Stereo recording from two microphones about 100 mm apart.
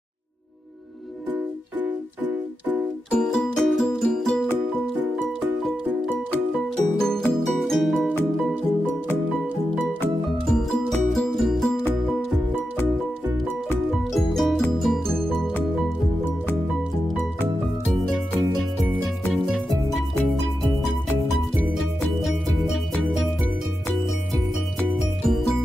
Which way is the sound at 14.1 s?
5° left (ahead or behind).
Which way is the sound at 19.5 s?
Centre (ahead or behind).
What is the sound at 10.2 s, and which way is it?
Music, centre (ahead or behind).